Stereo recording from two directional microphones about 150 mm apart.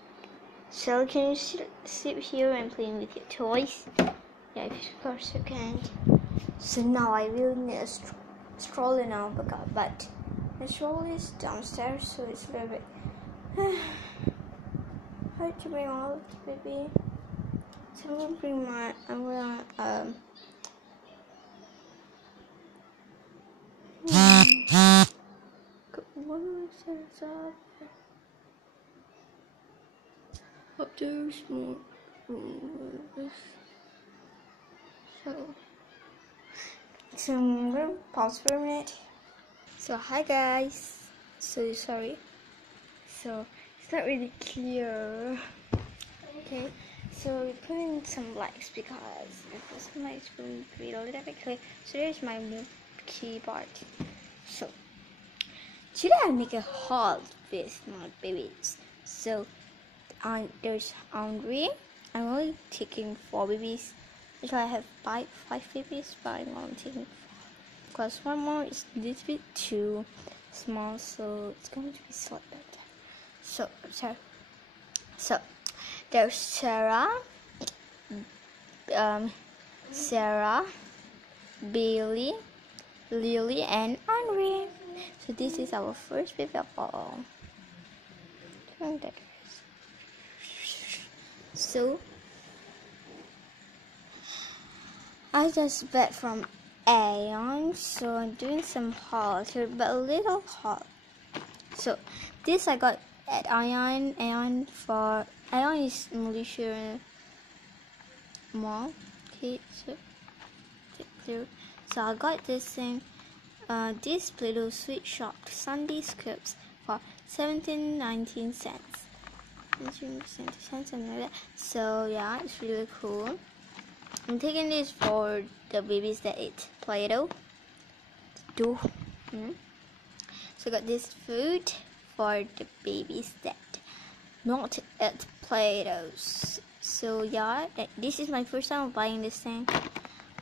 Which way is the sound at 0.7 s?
Centre (ahead or behind).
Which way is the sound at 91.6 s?
60° right (ahead or behind).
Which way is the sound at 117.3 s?
15° right (ahead or behind).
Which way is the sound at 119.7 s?
20° left (ahead or behind).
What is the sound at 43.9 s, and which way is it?
A woman's voice, 5° left (ahead or behind).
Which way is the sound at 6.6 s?
20° right (ahead or behind).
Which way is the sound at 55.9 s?
10° right (ahead or behind).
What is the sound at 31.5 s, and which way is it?
Speech, 30° right (ahead or behind).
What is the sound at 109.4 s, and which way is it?
Speech, 10° right (ahead or behind).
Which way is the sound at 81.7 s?
5° right (ahead or behind).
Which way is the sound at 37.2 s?
20° right (ahead or behind).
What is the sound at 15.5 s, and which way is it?
Speech, 15° right (ahead or behind).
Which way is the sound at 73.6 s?
15° right (ahead or behind).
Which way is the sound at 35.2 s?
25° right (ahead or behind).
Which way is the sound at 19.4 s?
35° right (ahead or behind).